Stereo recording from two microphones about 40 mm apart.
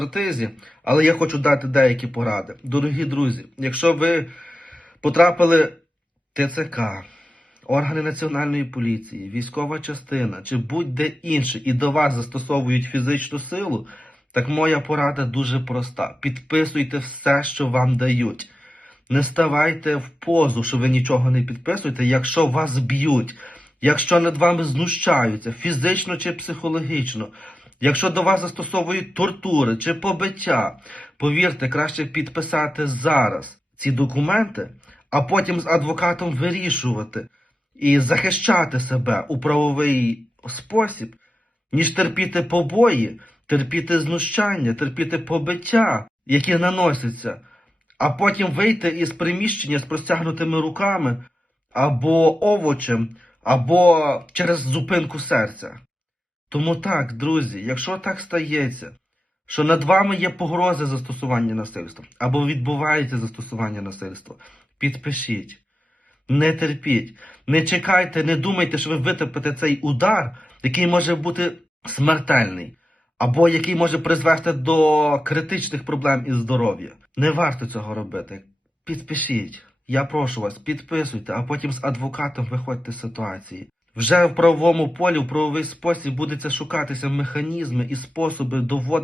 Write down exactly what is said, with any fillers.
експертизі, але я хочу дати деякі поради. Дорогі друзі, якщо ви потрапили в ТЦК, органи Національної поліції, військова частина чи будь-де інше і до вас застосовують фізичну силу, так моя порада дуже проста. Підписуйте все, що вам дають. Не ставайте в позу, що ви нічого не підписуєте, якщо вас б'ють, якщо над вами знущаються, фізично чи психологічно, якщо до вас застосовують тортури чи побиття. Повірте, краще підписати зараз ці документи, а потім з адвокатом вирішувати і захищати себе у правовий спосіб, ніж терпіти побої, терпіти знущання, терпіти побиття, які наносяться, а потім вийти із приміщення з простягнутими руками або овочем, або через зупинку серця. Тому так, друзі, якщо так стається, що над вами є погрози застосування насильства, або відбувається застосування насильства, підпишіть. Не терпіть, не чекайте, не думайте, що ви витерпите цей удар, який може бути смертельний, або який може призвести до критичних проблем із здоров'ям. Не варто цього робити. Підпишіть. Я прошу вас, підписуйте, а потім з адвокатом виходьте з ситуації. Вже в правовому полі, в правовий спосіб будете шукатися механізми і способи доводити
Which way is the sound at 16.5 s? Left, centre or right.
Left.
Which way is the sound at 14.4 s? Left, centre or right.
Left.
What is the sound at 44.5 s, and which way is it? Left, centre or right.
Speech, left.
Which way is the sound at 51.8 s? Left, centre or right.
Left.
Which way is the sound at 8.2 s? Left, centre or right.
Centre.